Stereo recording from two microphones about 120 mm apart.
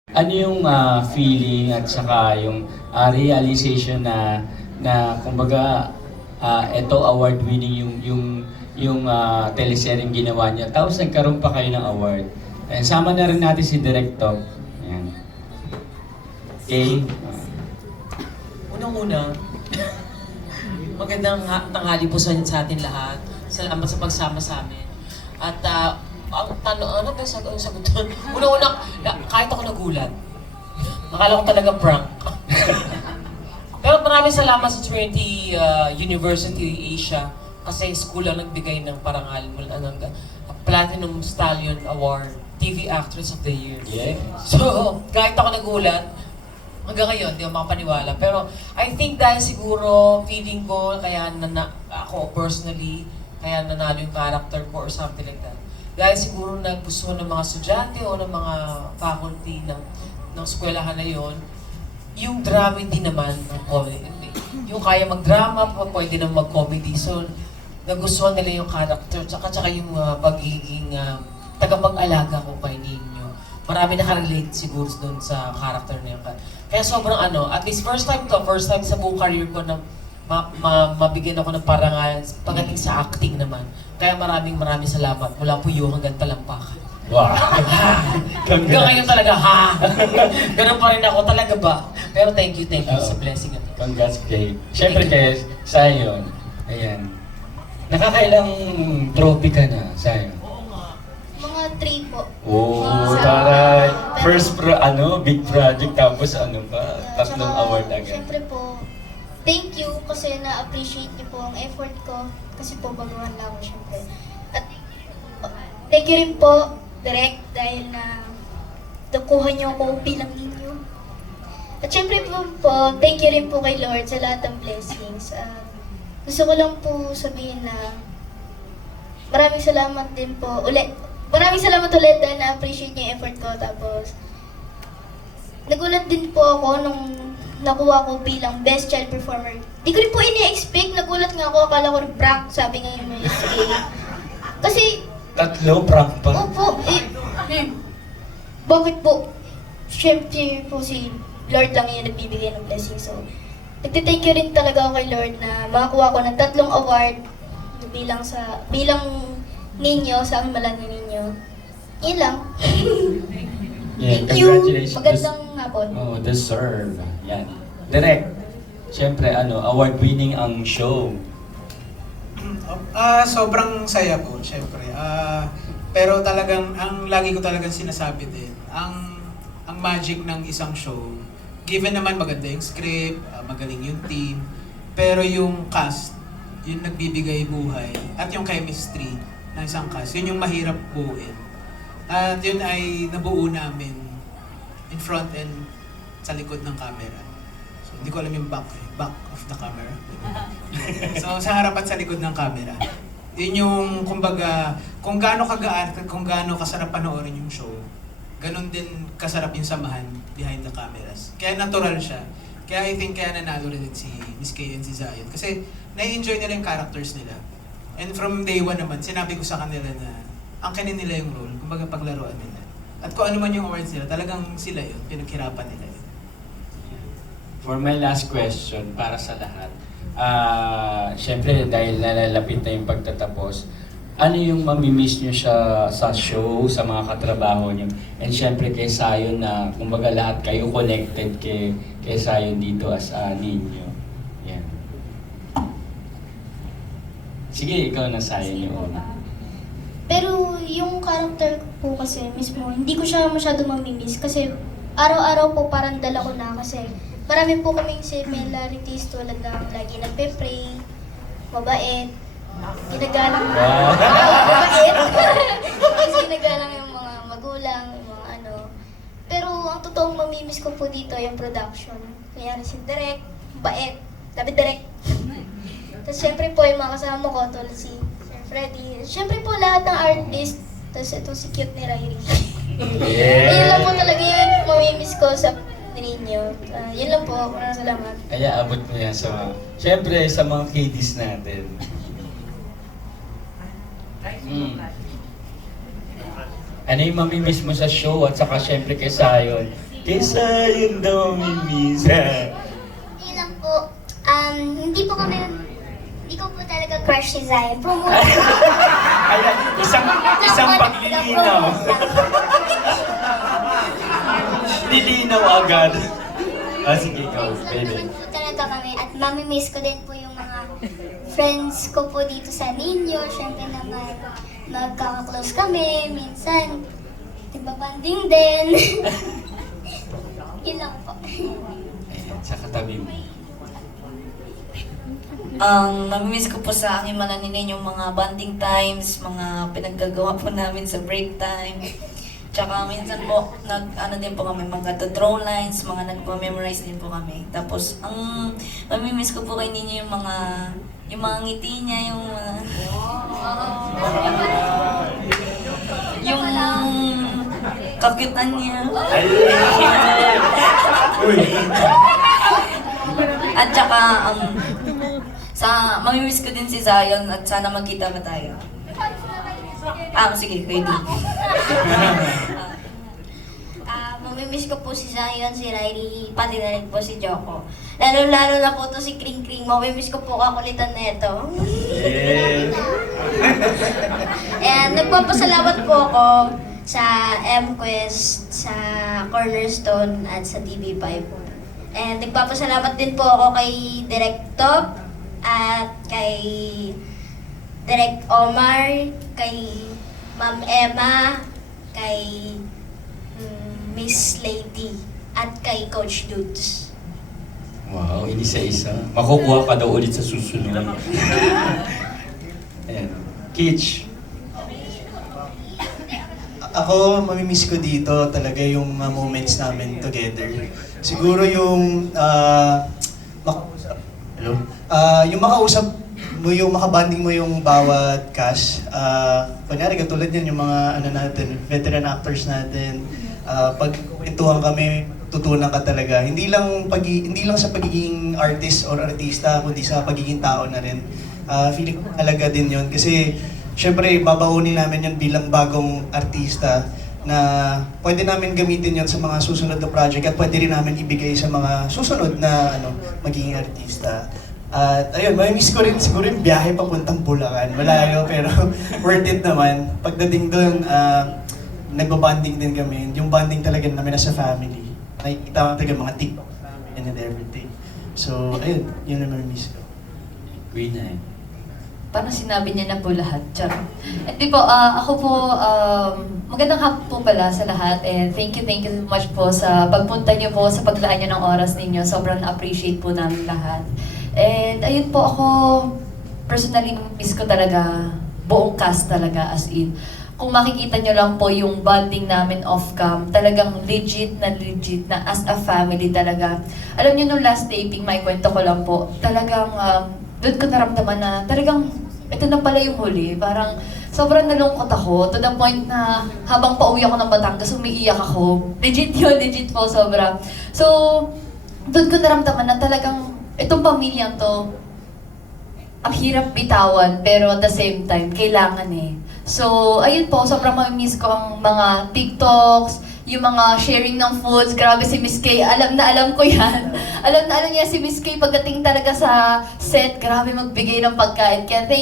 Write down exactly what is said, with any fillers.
Ano yung uh, feeling at saka yung uh, realization na na kumbaga uh, ito award winning yung yung yung uh, teleseryeng ginawa niya, tapos nagkaroon pa kayo ng award. And sama na rin natin si Director. Ayan. Okay. Unang-una, magandang tanghali po sa, sa atin lahat. Salamat sa pagsama sa amin. At uh, ang tanong, ano ba yung sagot doon? Unang-una, kahit ako nagulat. Nakala ko talaga prank. Pero maraming salamat sa Trinity uh, University Asia kasi school ang nagbigay ng parangal mula ng uh, Platinum Stallion Award, T V Actress of the Year. Yeah. So, kahit ako nagulat, hanggang ngayon, di ako makapaniwala. Pero I think dahil siguro feeling ko, kaya na, na ako personally, kaya nanalo yung character ko or something like that. Dahil siguro nagustuhan ng mga estudyante o ng mga faculty ng, ng eskwelahan na yon, yung dramedy naman ng comedy. Yung kaya mag-drama, pwede na mag-comedy. So, nagustuhan nila yung character, tsaka, tsaka yung uh, pagiging uh, tagapag-alaga ko kay Ninyo. Marami nakarelate siguro doon sa character na yun. Kaya sobrang ano, at least first time to, first time sa buong career ko na ma ma mabigyan ako ng parangal pagdating sa acting naman. Kaya maraming maraming salamat mula Puyo hanggang Talampakan. Wow! Hanggang ngayon talaga, ha! Ganun pa rin ako, talaga ba? Pero thank you, thank you uh, sa blessing. Congrats, Kay. Siyempre, Kay, sa'yo, ayan. Nakakailang trophy ka na, sa'yo? Mga three po. Oo, oh, taray. First, pro, ano, big project, tapos ano pa, tatlong award agad. Siyempre po, thank you kasi na-appreciate niyo po ang effort ko kasi po baguhan lang ako siyempre. At thank you rin po, Direct, dahil na nakuha niyo ako bilang ninyo. At siyempre po, po, thank you rin po kay Lord sa lahat ng blessings. Uh, gusto ko lang po sabihin na maraming salamat din po ulit. Maraming salamat ulit dahil na-appreciate niyo yung effort ko. Tapos, nagulat din po ako nung nakuha ko bilang Best Child Performer. Di ko rin po ini-expect, nagulat nga ako, akala ko prank, sabi nga yung M S K. Kasi... Tatlo, prank pa? Opo, eh, hmm, bakit po? Siyempre po si Lord lang yung nagbibigay ng blessing. So, nagtithank you rin talaga ako kay Lord na makakuha ko ng tatlong award bilang sa, bilang ninyo, sa amalan ninyo. Yun lang. Yeah, thank you. Magandang hapon. Oh, deserve. Yan. Direct. Siyempre, ano, award-winning ang show. Ah, uh, sobrang saya po, siyempre. Ah, uh, pero talagang ang lagi ko talagang sinasabi din, ang ang magic ng isang show, given naman maganda yung script, uh, magaling yung team, pero yung cast, yung nagbibigay buhay, at yung chemistry ng isang cast, yun yung mahirap buuin. At yun ay nabuo namin in front and sa likod ng camera. So, hindi ko alam yung back, back of the camera. So, sa harap at sa likod ng camera. Yun yung, kumbaga, kung gaano kagaan, kung gaano kasarap panoorin yung show, ganun din kasarap yung samahan behind the cameras. Kaya natural siya. Kaya I think kaya nanalo rin si Miss Kay and si Zion. Kasi na-enjoy nila yung characters nila. And from day one naman, sinabi ko sa kanila na angkinin nila yung role, kumbaga paglaruan nila. At kung ano man yung awards nila, talagang sila yun, pinaghirapan nila yun. For my last question, para sa lahat, uh, syempre dahil nalalapit na yung pagtatapos, ano yung mamimiss nyo siya sa show, sa mga katrabaho nyo? And syempre kay Zion na, kumbaga lahat kayo connected kay, kay Zion dito as uh, ninyo. Yan. Sige, ikaw na Zion yung una. Pero yung character po kasi mismo, hindi ko siya masyado mamimiss kasi araw-araw po parang dala ko na kasi marami po kaming similarities tulad ng lagi nagpe-pray, mabait, ginagalang mabait, tapos ginagalang yung mga magulang, yung mga ano. Pero ang totoong mamimiss ko po dito yung production. Kaya si Direk, bait, David Direk. Tapos syempre po yung mga kasama ko, tulad si Sir Freddy. Syempre po lahat ng artist. Tapos itong si cute ni Rairi. Yeah. Ayun lang po talaga yung mamimiss ko sa ninyo. Uh, yun lang po. Maraming salamat. Kaya abot mo yan sa mga, syempre sa mga K Ds natin. Mm. Ano yung mamimiss mo sa show at saka syempre kay Sayon? Kay Sayon daw mamimiss. Yun lang po. Um, hindi po kami, hindi ko po talaga crush si Zion. Promote. Ayan, isang, isang paglilinaw. Nilinaw agad. Ah, sige, ikaw, baby. Po talaga kami at mamimiss ko din po yung mga friends ko po dito sa Ninyo. Siyempre naman, magkaka-close kami. Minsan, nagbabanding din. Yun lang po. Ayan, sa katabi mo. Ang um, mamimiss ko po sa aking mananinin yung mga bonding times, mga pinaggagawa po namin sa break time. Tsaka minsan po, nag, ano din po kami, mga draw lines, mga nagpa-memorize din po kami. Tapos, ang mamimiss ko po kay ninyo yung mga, yung mga ngiti niya, yung mga... yung kakitan niya. At saka, um, sa mamimiss ko din si Zion at sana magkita ba tayo? Ah, sige, pwede. uh, mamimiss ko po si Zion, si Riley, pati na rin po si Joko. Lalo-lalo na po to si Kring Kring. Mamimiss ko po kakulitan na ito. Yeah. And nagpapasalamat po ako sa M-Quest, sa Cornerstone at sa T V five. And nagpapasalamat din po ako kay Direk Top, at kay Direk Omar, kay Ma'am Emma, kay um, Miss Lady, at kay Coach Dudes. Wow, isa-isa. Makukuha ka daw ulit sa susunod. Ayan. Kitch. Ako, mamimiss ko dito talaga yung uh, moments namin together. Siguro yung uh, makausap. Hello? Uh, yung makausap mo, yung makabanding mo yung bawat cast. Uh, kunyari, katulad yan yung mga ano natin, veteran actors natin. Uh, pag kwentuhan kami, tutunan ka talaga. Hindi lang pag hindi lang sa pagiging artist or artista, kundi sa pagiging tao na rin. Uh, feeling ko talaga din yun. Kasi, syempre, babaunin namin yun bilang bagong artista na pwede namin gamitin yun sa mga susunod na project at pwede rin namin ibigay sa mga susunod na ano magiging artista. At ayun, mamimiss ko rin siguro yung biyahe papuntang Bulacan. Malayo pero worth it naman. Pagdating doon, uh, nagbabanding din kami. Yung bonding talaga namin as a family. Nakikita ko talaga mga TikTok namin and everything. So ayun, yun na mamimiss ko. Queen eh. Paano sinabi niya na po lahat? Charot. At di po, uh, ako po, um, magandang hapon po pala sa lahat and thank you, thank you so much po sa pagpunta niyo po, sa paglaan niyo ng oras ninyo. Sobrang appreciate po namin lahat. And ayun po ako, personally miss ko talaga, buong cast talaga as in. Kung makikita niyo lang po yung bonding namin off-cam, talagang legit na legit na as a family talaga. Alam niyo nung last taping, may kwento ko lang po, talagang um, doon ko naramdaman na talagang ito na pala yung huli. Parang sobrang nalungkot ako to the point na habang pauwi ako ng Batangas, umiiyak ako. Legit yun, legit po, sobra. So, doon ko naramdaman na talagang itong pamilyang to, ang hirap bitawan, pero at the same time, kailangan eh. So, ayun po, sobrang mamimiss ko ang mga TikToks, yung mga sharing ng foods. Grabe si Miss Kay, alam na alam ko yan. alam na alam niya si Miss Kay pagdating talaga sa set, grabe magbigay ng pagkain. Kaya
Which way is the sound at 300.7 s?
20° left (ahead or behind).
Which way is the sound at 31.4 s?
45° left (ahead or behind).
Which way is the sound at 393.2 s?
20° left (ahead or behind).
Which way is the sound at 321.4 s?
20° left (ahead or behind).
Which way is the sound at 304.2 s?
25° left (ahead or behind).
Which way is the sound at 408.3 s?
25° left (ahead or behind).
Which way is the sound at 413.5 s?
25° left (ahead or behind).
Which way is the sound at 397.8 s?
25° left (ahead or behind).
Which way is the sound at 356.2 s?
20° left (ahead or behind).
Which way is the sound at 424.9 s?
25° left (ahead or behind).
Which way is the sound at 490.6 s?
20° left (ahead or behind).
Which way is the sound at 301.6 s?
20° left (ahead or behind).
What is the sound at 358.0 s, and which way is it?
A woman's voice, 15° left (ahead or behind).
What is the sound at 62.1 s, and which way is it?
A woman's voice, 40° left (ahead or behind).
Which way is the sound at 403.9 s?
20° left (ahead or behind).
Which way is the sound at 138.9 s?
25° left (ahead or behind).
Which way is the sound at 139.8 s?
30° left (ahead or behind).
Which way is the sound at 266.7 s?
30° left (ahead or behind).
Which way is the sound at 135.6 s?
30° left (ahead or behind).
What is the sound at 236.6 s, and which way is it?
Speech, 60° left (ahead or behind).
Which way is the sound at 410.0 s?
25° left (ahead or behind).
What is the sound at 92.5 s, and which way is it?
A man's voice, 40° left (ahead or behind).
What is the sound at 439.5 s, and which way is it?
A man's voice, 20° left (ahead or behind).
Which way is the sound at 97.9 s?
30° left (ahead or behind).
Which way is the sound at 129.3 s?
25° left (ahead or behind).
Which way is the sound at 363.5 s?
15° left (ahead or behind).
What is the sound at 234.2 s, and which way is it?
A man's voice, 45° left (ahead or behind).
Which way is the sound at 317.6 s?
20° left (ahead or behind).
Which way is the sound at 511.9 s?
20° left (ahead or behind).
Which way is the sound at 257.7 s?
25° left (ahead or behind).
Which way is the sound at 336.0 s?
15° left (ahead or behind).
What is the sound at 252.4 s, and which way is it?
A man's voice, 50° left (ahead or behind).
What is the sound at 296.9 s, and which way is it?
A man's voice, 20° left (ahead or behind).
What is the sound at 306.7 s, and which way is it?
A woman's voice, 20° left (ahead or behind).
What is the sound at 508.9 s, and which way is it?
A woman's voice, 20° left (ahead or behind).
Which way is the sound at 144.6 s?
30° left (ahead or behind).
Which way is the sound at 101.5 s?
30° left (ahead or behind).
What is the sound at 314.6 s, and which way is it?
Speech, 25° left (ahead or behind).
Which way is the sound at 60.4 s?
40° left (ahead or behind).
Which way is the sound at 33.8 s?
40° left (ahead or behind).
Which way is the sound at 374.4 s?
15° left (ahead or behind).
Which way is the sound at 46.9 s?
40° left (ahead or behind).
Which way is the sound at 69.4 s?
35° left (ahead or behind).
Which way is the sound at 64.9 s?
40° left (ahead or behind).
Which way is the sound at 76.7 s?
35° left (ahead or behind).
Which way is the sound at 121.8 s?
30° left (ahead or behind).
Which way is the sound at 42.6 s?
40° left (ahead or behind).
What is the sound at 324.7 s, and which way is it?
A child's voice, 25° left (ahead or behind).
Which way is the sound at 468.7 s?
15° left (ahead or behind).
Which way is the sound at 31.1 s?
40° left (ahead or behind).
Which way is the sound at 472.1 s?
15° left (ahead or behind).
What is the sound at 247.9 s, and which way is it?
A man's voice, 50° left (ahead or behind).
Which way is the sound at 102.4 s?
25° left (ahead or behind).